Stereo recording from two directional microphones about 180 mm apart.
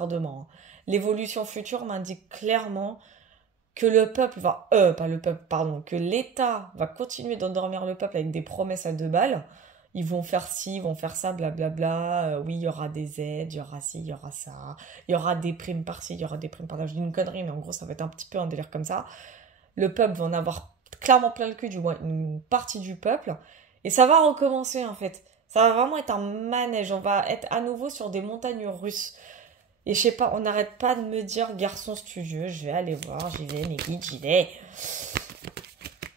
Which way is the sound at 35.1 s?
60° right (ahead or behind).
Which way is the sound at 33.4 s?
65° right (ahead or behind).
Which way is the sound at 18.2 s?
45° right (ahead or behind).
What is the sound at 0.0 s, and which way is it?
Speech, 40° right (ahead or behind).